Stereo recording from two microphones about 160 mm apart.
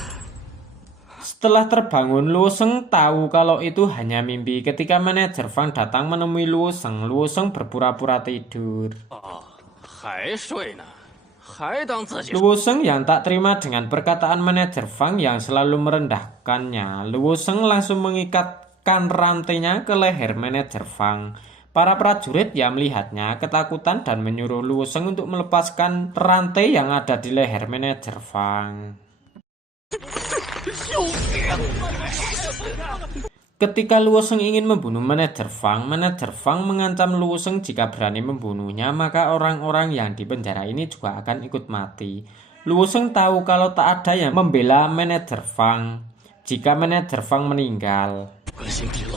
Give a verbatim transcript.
Setelah terbangun, Luo Sheng tahu kalau itu hanya mimpi. Ketika manajer Fang datang menemui Luo Sheng, Luo Sheng berpura-pura tidur. Luo Sheng yang tak terima dengan perkataan manajer Fang yang selalu merendahkannya. Luo Sheng langsung mengikatkan rantainya ke leher manajer Fang. Para prajurit yang melihatnya ketakutan dan menyuruh Luo Sheng untuk melepaskan rantai yang ada di leher manajer Fang. Ketika Luo Sheng ingin membunuh manajer Fang, manajer Fang mengancam Luo Sheng jika berani membunuhnya, maka orang-orang yang di penjara ini juga akan ikut mati. Luo Sheng tahu kalau tak ada yang membela manajer Fang jika manajer Fang meninggal.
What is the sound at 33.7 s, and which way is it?
Speech, 50° left (ahead or behind).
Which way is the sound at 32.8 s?
Centre (ahead or behind).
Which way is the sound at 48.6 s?
Centre (ahead or behind).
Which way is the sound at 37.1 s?
40° left (ahead or behind).